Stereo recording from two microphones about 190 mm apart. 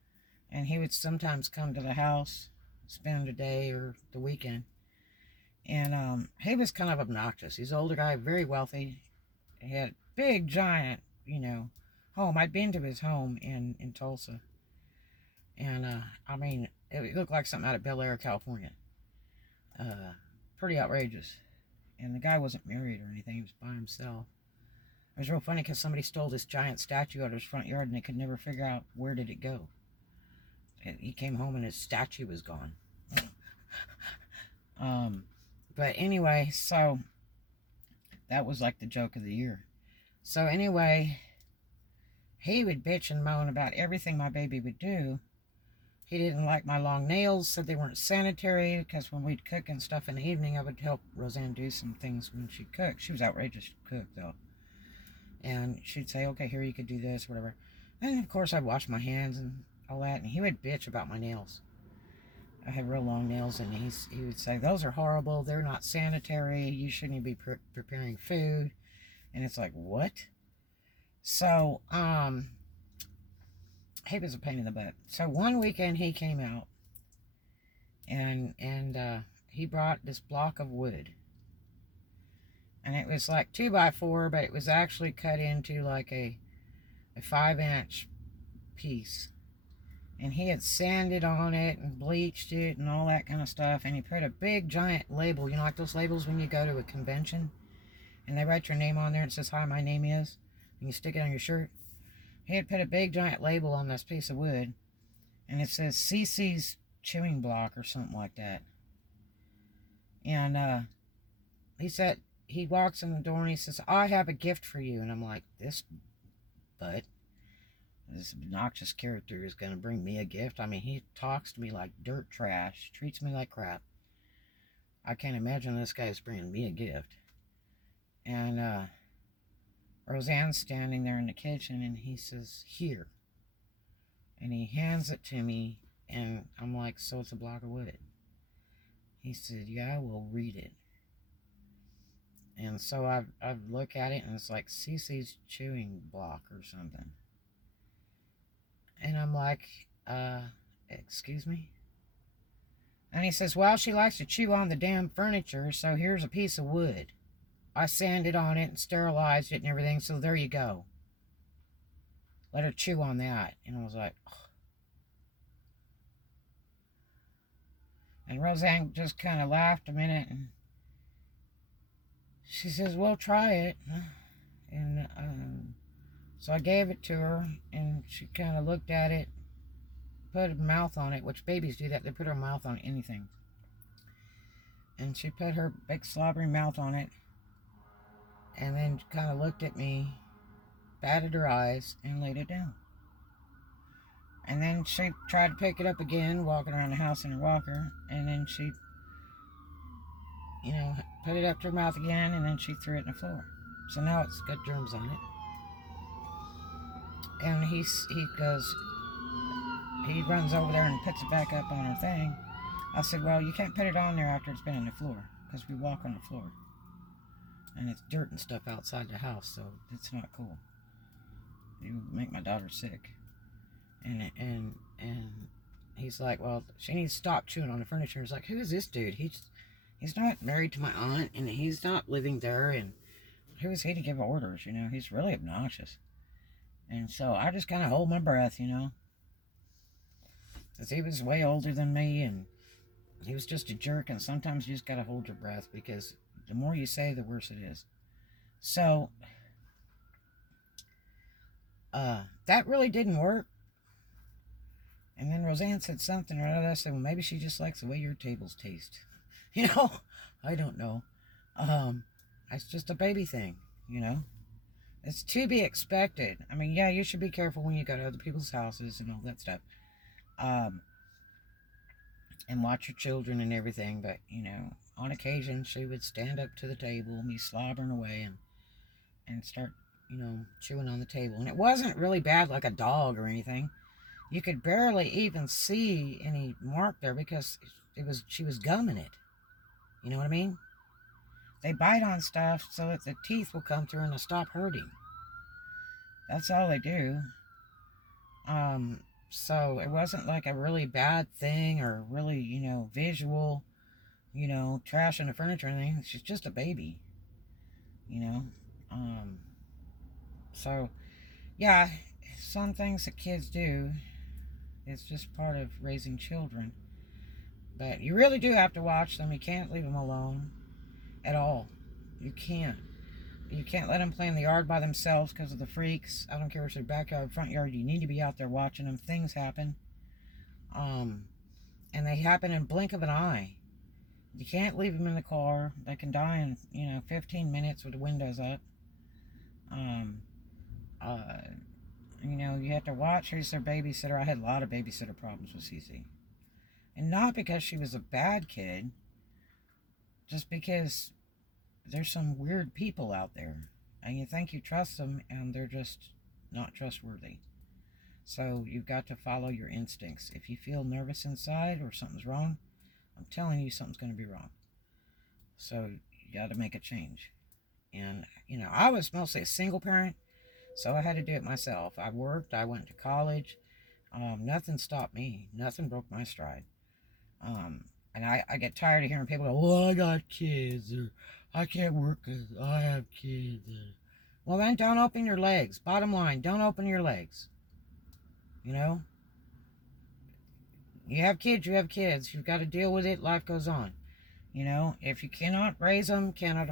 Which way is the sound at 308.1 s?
50° left (ahead or behind).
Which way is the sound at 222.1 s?
45° left (ahead or behind).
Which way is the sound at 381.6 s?
50° left (ahead or behind).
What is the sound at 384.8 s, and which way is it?
Speech, 40° left (ahead or behind).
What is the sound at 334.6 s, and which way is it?
Speech, 40° left (ahead or behind).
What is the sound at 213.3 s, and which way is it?
Speech, 45° left (ahead or behind).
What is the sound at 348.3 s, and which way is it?
Speech, 40° left (ahead or behind).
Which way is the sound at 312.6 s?
45° left (ahead or behind).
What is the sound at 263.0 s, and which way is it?
Speech, 45° left (ahead or behind).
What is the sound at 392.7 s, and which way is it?
Speech, 30° left (ahead or behind).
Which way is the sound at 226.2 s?
35° left (ahead or behind).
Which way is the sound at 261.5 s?
45° left (ahead or behind).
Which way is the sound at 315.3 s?
45° left (ahead or behind).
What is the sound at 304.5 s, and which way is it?
Speech, 50° left (ahead or behind).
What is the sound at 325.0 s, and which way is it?
Speech, 50° left (ahead or behind).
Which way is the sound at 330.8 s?
45° left (ahead or behind).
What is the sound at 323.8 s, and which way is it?
Speech, 50° left (ahead or behind).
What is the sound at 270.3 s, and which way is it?
Speech, 50° left (ahead or behind).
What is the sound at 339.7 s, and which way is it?
Speech, 45° left (ahead or behind).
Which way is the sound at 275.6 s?
30° left (ahead or behind).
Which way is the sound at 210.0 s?
45° left (ahead or behind).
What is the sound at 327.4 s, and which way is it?
Speech, 45° left (ahead or behind).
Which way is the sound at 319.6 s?
30° left (ahead or behind).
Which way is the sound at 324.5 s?
25° left (ahead or behind).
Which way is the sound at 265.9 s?
45° left (ahead or behind).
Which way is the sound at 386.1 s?
25° left (ahead or behind).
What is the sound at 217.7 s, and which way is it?
Speech, 45° left (ahead or behind).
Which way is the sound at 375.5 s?
40° left (ahead or behind).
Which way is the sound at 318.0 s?
45° left (ahead or behind).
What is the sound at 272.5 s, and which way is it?
Speech, 50° left (ahead or behind).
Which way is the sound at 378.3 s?
30° left (ahead or behind).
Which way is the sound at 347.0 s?
45° left (ahead or behind).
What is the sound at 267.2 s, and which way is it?
Speech, 30° left (ahead or behind).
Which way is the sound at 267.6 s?
40° left (ahead or behind).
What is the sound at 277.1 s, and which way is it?
Speech, 45° left (ahead or behind).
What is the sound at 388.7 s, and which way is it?
Speech, 40° left (ahead or behind).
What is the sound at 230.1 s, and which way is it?
Speech, 50° left (ahead or behind).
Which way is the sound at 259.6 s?
40° left (ahead or behind).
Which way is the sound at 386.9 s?
40° left (ahead or behind).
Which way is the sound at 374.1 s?
45° left (ahead or behind).